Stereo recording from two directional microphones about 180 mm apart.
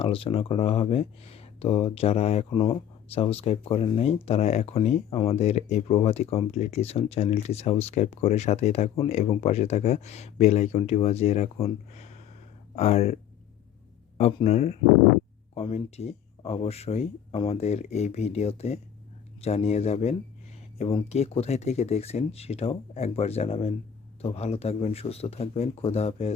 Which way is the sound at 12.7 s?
35° left (ahead or behind).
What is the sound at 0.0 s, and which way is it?
Speech, 30° left (ahead or behind).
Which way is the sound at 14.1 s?
35° left (ahead or behind).